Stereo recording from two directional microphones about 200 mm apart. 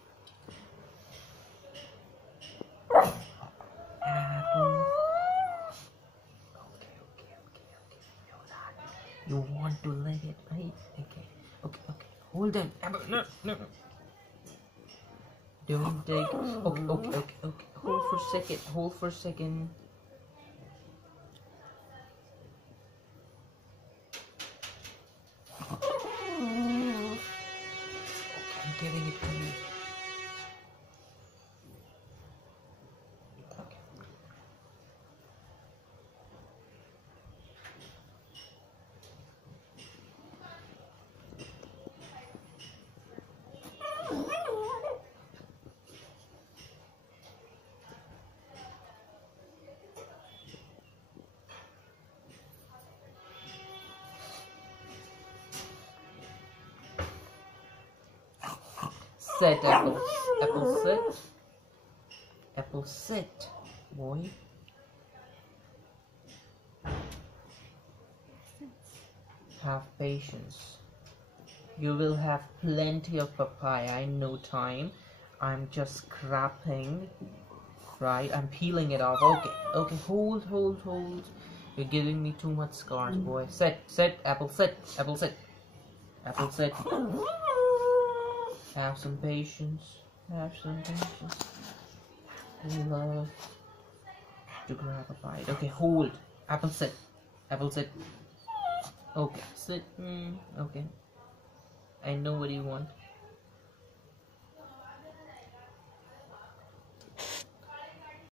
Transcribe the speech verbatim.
You want to lick it, right? Okay, okay, okay. Hold on. No, no, no. Don't take. Okay, okay, okay, okay. Hold for a second. Hold for a second. Okay, I'm giving it to you. Sit, apple. Apple, sit. Apple, sit, boy. Have patience. You will have plenty of papaya in no time. I'm just scrapping. Right? I'm peeling it off. Okay. Okay. Hold, hold, hold. You're giving me too much scars, boy. Sit, sit, apple, sit. Apple, sit. Apple, sit. Have some patience. Have some patience. We love to grab a bite. Okay, hold. Apple, sit. Apple, sit. Okay, sit. Mm, okay. I know what you want.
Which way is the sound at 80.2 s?
20° right (ahead or behind).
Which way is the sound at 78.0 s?
10° right (ahead or behind).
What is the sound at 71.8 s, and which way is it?
Speech, 20° right (ahead or behind).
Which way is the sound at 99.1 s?
20° right (ahead or behind).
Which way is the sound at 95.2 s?
15° right (ahead or behind).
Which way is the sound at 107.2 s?
30° right (ahead or behind).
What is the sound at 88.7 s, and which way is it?
Speech, 20° right (ahead or behind).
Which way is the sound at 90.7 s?
30° right (ahead or behind).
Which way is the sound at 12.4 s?
15° right (ahead or behind).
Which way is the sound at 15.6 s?
10° right (ahead or behind).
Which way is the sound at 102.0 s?
20° right (ahead or behind).